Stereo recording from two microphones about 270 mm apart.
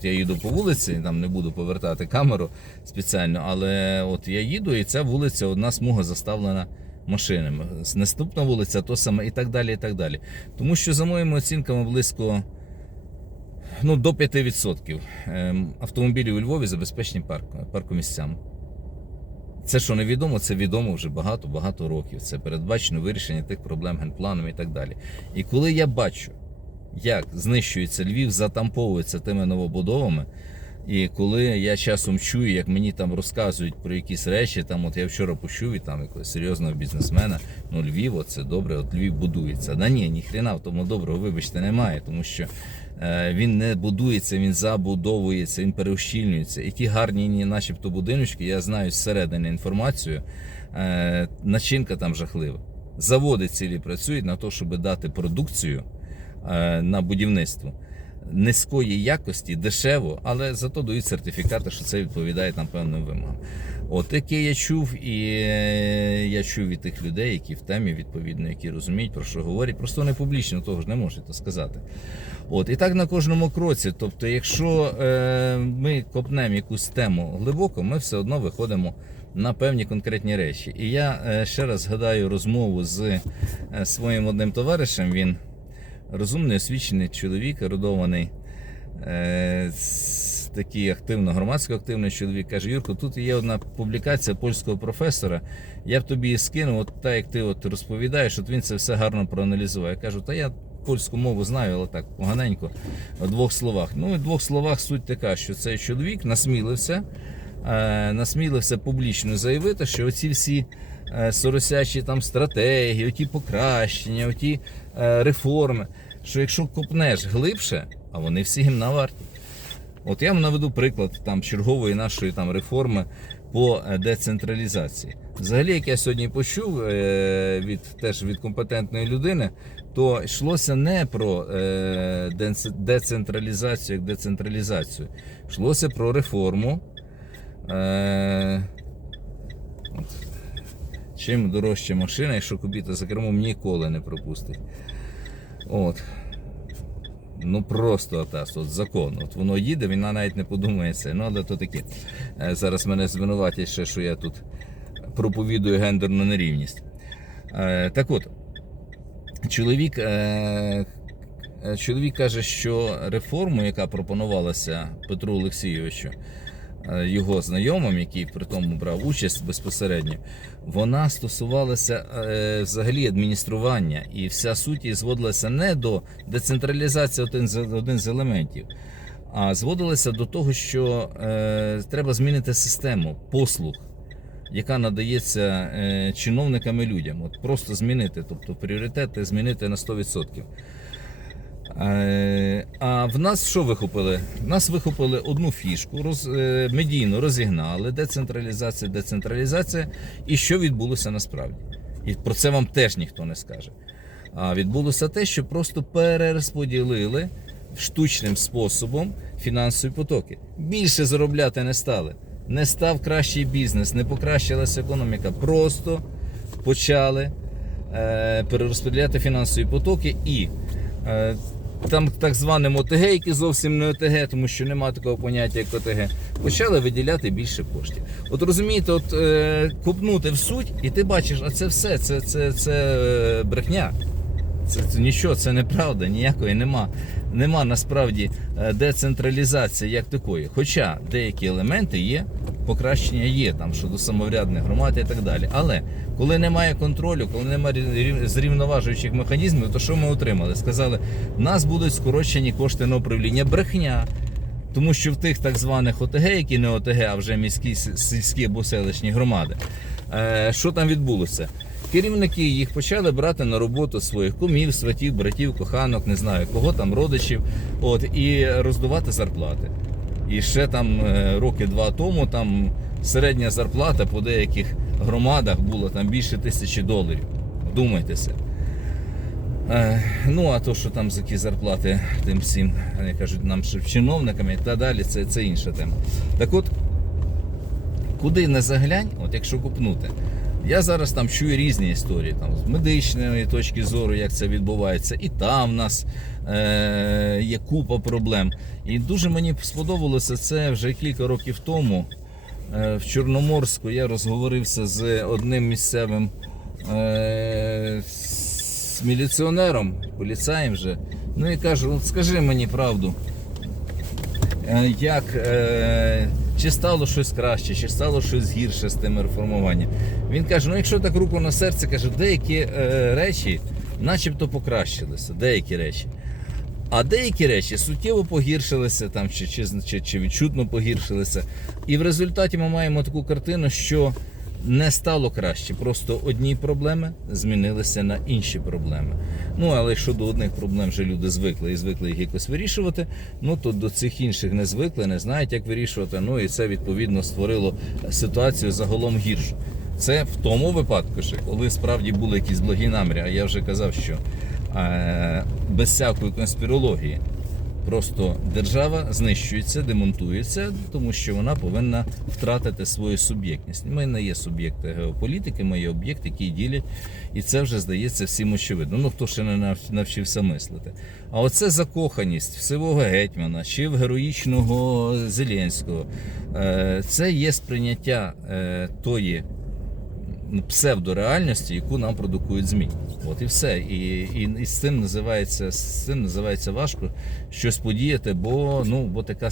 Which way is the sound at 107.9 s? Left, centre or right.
Centre.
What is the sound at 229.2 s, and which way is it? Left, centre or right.
Speech, centre.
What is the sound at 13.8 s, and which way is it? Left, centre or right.
Speech, centre.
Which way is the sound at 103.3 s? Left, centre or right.
Centre.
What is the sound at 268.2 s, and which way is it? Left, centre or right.
Speech, centre.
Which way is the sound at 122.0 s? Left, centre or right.
Centre.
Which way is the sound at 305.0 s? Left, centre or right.
Centre.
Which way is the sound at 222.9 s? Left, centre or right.
Centre.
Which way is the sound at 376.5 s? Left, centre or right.
Centre.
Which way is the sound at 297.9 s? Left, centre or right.
Centre.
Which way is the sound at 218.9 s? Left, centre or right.
Centre.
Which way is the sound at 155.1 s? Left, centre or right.
Centre.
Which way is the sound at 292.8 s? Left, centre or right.
Centre.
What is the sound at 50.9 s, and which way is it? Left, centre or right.
Speech, centre.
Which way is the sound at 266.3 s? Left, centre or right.
Centre.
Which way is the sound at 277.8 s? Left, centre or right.
Centre.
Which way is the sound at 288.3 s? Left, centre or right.
Centre.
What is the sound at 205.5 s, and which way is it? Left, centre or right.
Speech, centre.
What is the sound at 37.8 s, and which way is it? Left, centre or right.
Speech, centre.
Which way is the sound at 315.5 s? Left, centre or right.
Centre.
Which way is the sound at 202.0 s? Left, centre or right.
Centre.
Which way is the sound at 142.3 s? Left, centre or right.
Centre.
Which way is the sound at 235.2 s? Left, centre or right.
Centre.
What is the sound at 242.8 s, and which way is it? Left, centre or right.
Speech, centre.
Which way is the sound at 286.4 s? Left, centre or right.
Centre.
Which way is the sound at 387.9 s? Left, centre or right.
Centre.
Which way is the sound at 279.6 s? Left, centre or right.
Centre.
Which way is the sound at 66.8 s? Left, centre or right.
Centre.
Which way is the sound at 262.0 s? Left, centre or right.
Centre.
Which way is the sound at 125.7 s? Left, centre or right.
Centre.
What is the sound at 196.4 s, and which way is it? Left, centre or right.
Speech, centre.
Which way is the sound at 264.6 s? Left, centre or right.
Left.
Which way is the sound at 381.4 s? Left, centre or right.
Centre.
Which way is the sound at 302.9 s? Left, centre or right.
Centre.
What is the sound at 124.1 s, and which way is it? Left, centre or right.
Speech, centre.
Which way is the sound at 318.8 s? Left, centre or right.
Centre.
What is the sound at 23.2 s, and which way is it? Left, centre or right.
Speech, centre.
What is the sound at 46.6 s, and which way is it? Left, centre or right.
Speech, centre.